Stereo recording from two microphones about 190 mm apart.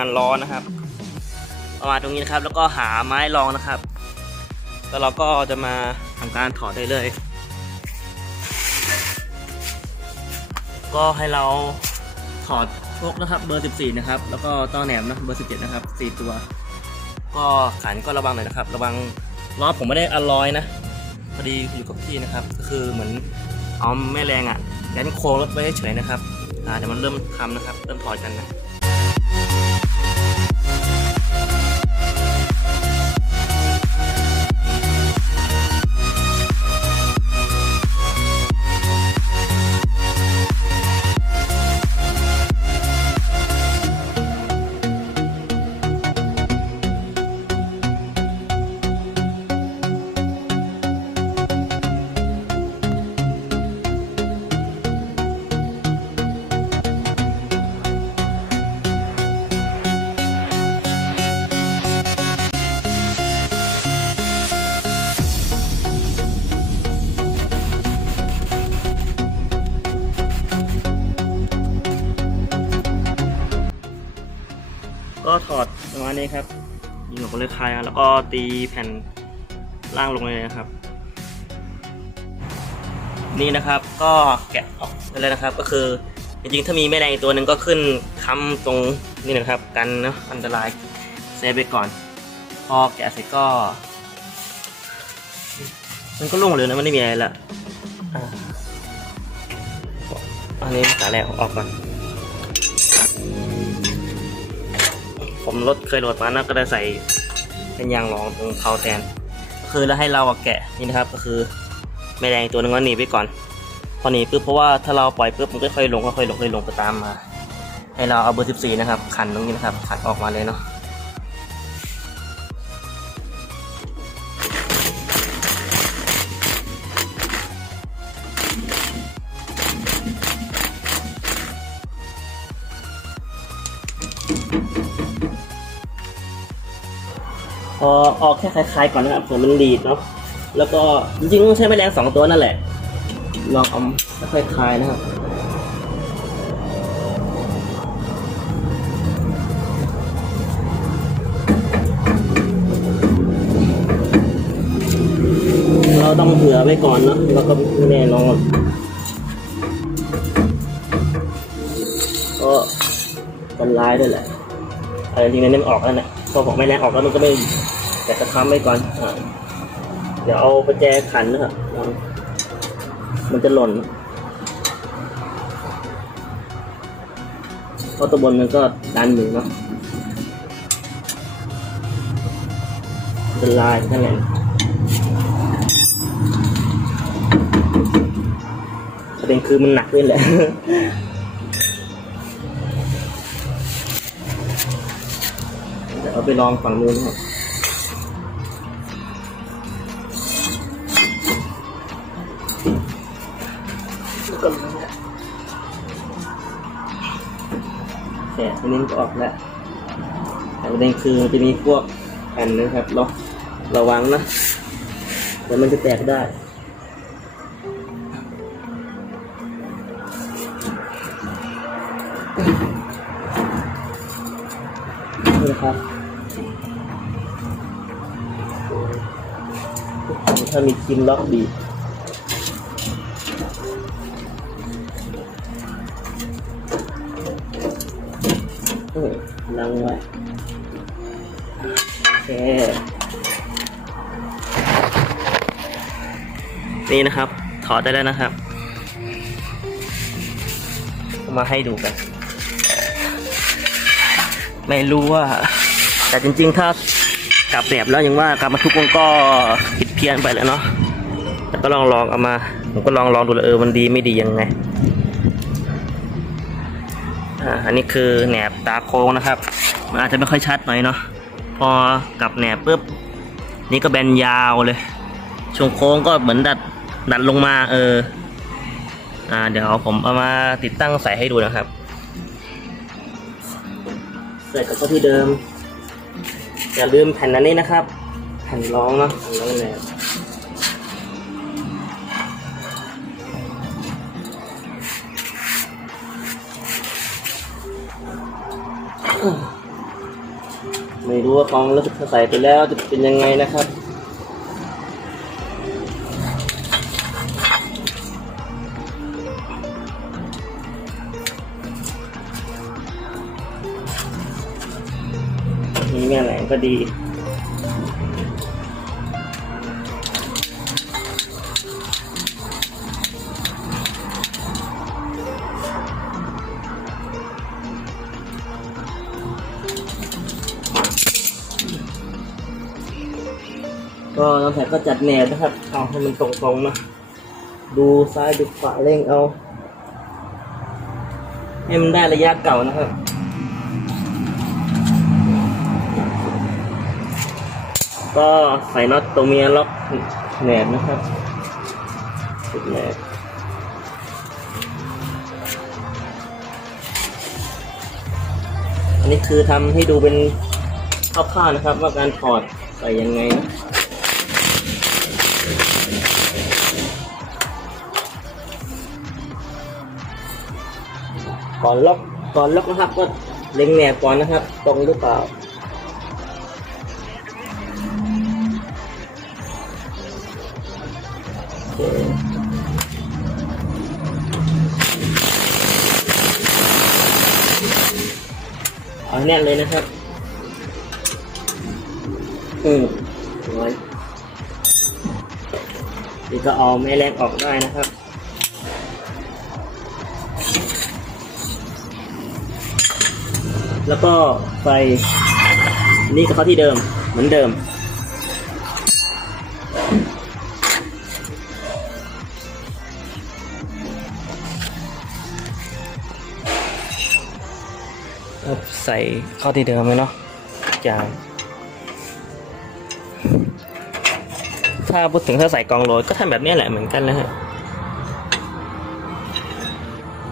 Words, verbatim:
ล้อนะครับประมาณตรงนี้นะครับแล้วก็หาไม้รองนะครับแล้วเราก็จะมาทำการถอดได้เลยก็ให้เราถอดโชคนะครับเบอร์สิบสี่นะครับแล้วก็ต้อแหนมนะเบอร์สิบเจ็ดนะครับสี่ตัวก็ขันก็ระวังหน่อยนะครับระวังล้อผมไม่ได้อลลอยนะพอดีอยู่กับที่นะครับก็คือเหมือนเอาแม่แรงอ่ะยันโค้งรถไว้เฉยนะครับอ่าเดี๋ยวมันเริ่มทำนะครับเริ่มถอดกันนะก็ถอดประมาณนี้ครับยิงออกเลยคลายแล้วก็ตีแผ่นล่างลงเลยนะครับนี่นะครับก็แกะออกเลยนะครับก็คือจริงๆถ้ามีแม่แรงอีกตัวหนึ่งก็ขึ้นค้ำตรงนี่นะครับกันนะอันตรายเซฟไปก่อนพอแกะเสร็จก็มันก็โล่งเลยนะมันไม่มีอะไรละอันนี้สายแรกออกก่อนผมรถเคยโหลดมานะก็ได้ใส่เป็นยางรองตรงเพาแทนก็คือแล้วให้เราแกะนี่นะครับก็คือแม่แรงตัวนึงก็หนีไปก่อนพอหนีปุ๊บเพราะว่าถ้าเราปล่อยปุ๊บมันก็ค่อยลงค่อยลงค่อยลงไปตามมาให้เราเอาเบอร์สิบสี่นะครับขันตรงนี้นะครับขันออกมาเลยเนาะพอออกแค่คล้ายๆก่อนนะครับผมมันดีดเนาะแล้วก็จริงๆต้องใช้แม่แรงสองตัวนั่นแหละลองเอาค่อยๆคลายนะครับเราต้องเผื่อไว้ก่อนเนาะแล้วก็ไม่แน่นอนก็กันร้ายด้วยแหละอะไรจริงๆเนี่ยมันออกแล้วเนี่ยพอผมไม่แรงออกแล้วมันก็ไม่แต่จะค้ำไว้ก่อนอ่าเดี๋ยวเอาประแจขันนะครับมันจะหล่นเพราะตัวบนมันก็ดันอยู่เนาะเป็นลายนั่นแหละประเด็นคือมันหนักด้วยแหละเอาไปลองฝั่งนู้นครับแกะอันนี้ก็ออกแล้วแต่ประเด็นคือจะมีพวกแผ่นนะครับเราระวังนะเดี๋ยวมันจะแตกได้ นี่นะครับถ้ามีกินล็อกบีบนั่งไว้โอเคนี่นะครับถอดได้แล้วนะครับมาให้ดูกันไม่รู้ว่าแต่จริงๆถ้ากลับแบบแล้วยังว่ากลับมาทุกคนก็ผิดเพี้ยนไปแล้วเนาะแต่ก็ลองลองเอามาผมก็ลองลองดูเออมันดีไม่ดียังไงอ่าอันนี้คือแหนบตาโค้งนะครับมันอาจจะไม่ค่อยชัดหน่อยเนาะพอกลับแหนบปุ๊บนี่ก็แบนยาวเลยช่วงโค้งก็เหมือนดัดดัดลงมาเอออ่าเดี๋ยวผมเอามาติดตั้งใส่ให้ดูนะครับใส่กับเข้าที่เดิมอย่าลืมแผ่นนั้นนี่นะครับแผ่นรองเนาะแผ่นรองแหนบไม่รู้ว่าของรู้สึกใส่ไปแล้วจะเป็นยังไงนะครับนี่แม่แหลงก็ดีก็น้องแผนก็จัดแนวนะครับเอาให้มันตรงๆนะดูซ้ายดูขวาเร่งเอาให้มันได้ระยะเก่านะครับก็ใส่น็อตตัวเมียล็อกแหนบนะครับติดแหนบอันนี้คือทำให้ดูเป็นคร่าวๆนะครับว่าการถอดใส่ยังไงนะก่อนล็อกก่อนล็อกนะครับก็เล็งแหนบก่อนนะครับตรงหรือเปล่าเอาแน่นเลยนะครับอืมสวยนี่ก็เอาแม่แรงออกได้นะครับแล้วก็ใส่นี่ก็เข้าที่เดิมเหมือนเดิมใส่เข้าที่เดิมเลยเนาะจางถ้าพูดถึงถ้าใส่กองโรยก็ทำแบบนี้แหละเหมือนกันนะฮะ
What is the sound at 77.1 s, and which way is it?
Music, centre (ahead or behind).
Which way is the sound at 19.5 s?
5° left (ahead or behind).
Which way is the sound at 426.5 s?
40° left (ahead or behind).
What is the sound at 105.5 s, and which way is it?
Speech, 10° left (ahead or behind).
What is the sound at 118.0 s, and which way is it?
Speech, 15° left (ahead or behind).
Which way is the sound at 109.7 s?
10° left (ahead or behind).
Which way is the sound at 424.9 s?
30° left (ahead or behind).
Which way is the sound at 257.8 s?
15° right (ahead or behind).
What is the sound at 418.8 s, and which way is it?
Speech, 40° left (ahead or behind).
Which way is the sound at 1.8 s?
Centre (ahead or behind).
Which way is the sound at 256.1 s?
15° right (ahead or behind).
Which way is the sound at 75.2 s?
20° left (ahead or behind).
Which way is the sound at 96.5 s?
Centre (ahead or behind).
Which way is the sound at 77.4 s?
10° left (ahead or behind).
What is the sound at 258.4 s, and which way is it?
Speech, centre (ahead or behind).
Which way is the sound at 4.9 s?
5° left (ahead or behind).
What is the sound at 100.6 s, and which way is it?
Speech, 10° left (ahead or behind).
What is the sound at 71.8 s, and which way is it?
Music, centre (ahead or behind).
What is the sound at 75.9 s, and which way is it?
Speech, centre (ahead or behind).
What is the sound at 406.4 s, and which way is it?
Speech, 20° left (ahead or behind).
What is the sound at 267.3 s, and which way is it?
Speech, centre (ahead or behind).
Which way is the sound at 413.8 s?
Centre (ahead or behind).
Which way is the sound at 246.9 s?
5° right (ahead or behind).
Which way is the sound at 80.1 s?
5° left (ahead or behind).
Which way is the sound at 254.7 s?
Centre (ahead or behind).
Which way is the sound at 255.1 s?
10° left (ahead or behind).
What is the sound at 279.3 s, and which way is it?
Speech, centre (ahead or behind).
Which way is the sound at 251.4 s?
Centre (ahead or behind).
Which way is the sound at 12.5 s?
20° left (ahead or behind).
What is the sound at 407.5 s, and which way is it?
Music, centre (ahead or behind).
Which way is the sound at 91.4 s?
15° left (ahead or behind).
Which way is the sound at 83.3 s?
10° left (ahead or behind).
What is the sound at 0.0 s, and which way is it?
Speech, centre (ahead or behind).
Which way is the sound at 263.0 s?
5° right (ahead or behind).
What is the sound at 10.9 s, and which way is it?
Speech, 5° left (ahead or behind).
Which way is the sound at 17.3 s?
15° left (ahead or behind).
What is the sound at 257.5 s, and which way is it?
Speech, centre (ahead or behind).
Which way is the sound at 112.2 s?
5° left (ahead or behind).